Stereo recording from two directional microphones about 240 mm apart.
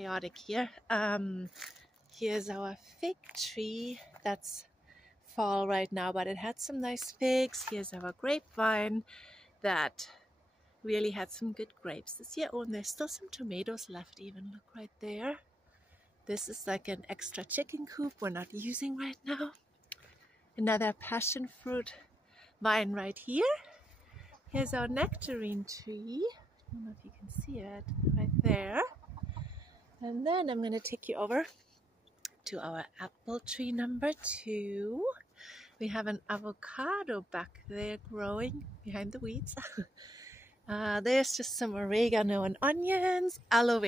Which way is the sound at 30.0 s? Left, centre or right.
Right.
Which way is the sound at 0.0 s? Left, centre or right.
Centre.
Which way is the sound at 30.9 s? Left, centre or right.
Centre.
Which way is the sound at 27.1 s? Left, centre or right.
Centre.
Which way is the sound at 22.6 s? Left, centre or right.
Centre.